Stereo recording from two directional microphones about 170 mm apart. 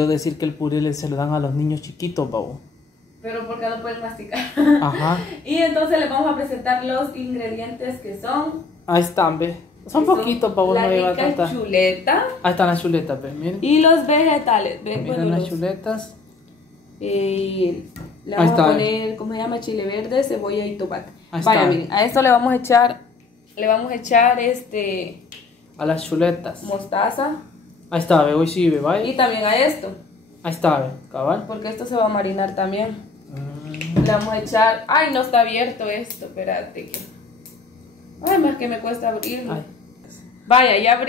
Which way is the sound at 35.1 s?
40° left (ahead or behind).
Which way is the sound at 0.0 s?
20° left (ahead or behind).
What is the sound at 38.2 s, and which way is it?
A woman's voice, 55° left (ahead or behind).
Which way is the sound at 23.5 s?
55° left (ahead or behind).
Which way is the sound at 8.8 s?
20° left (ahead or behind).